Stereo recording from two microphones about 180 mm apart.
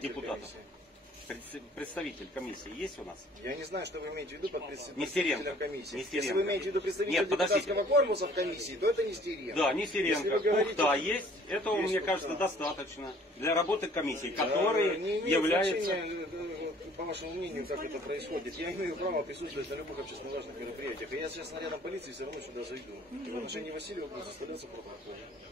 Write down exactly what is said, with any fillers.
депутатов. Представитель комиссии есть у нас? Я не знаю, что вы имеете в виду под представителем комиссии. Нестеренко. Если вы имеете в виду представителя депутатского корпуса в комиссии, то это Нестеренко. Да, Нестеренко. Говорите... Ухта есть. Этого, есть мне кажется, ухта. Достаточно для работы комиссии, которые да, являются... По вашему мнению, как это происходит. Я имею право присутствовать на любых общественно важных мероприятиях. И я сейчас снарядом полиции все равно сюда зайду. И в отношении Васильева будет составляться протокол.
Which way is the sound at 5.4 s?
65° right (ahead or behind).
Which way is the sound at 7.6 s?
65° right (ahead or behind).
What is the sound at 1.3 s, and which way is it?
A man's voice, 10° left (ahead or behind).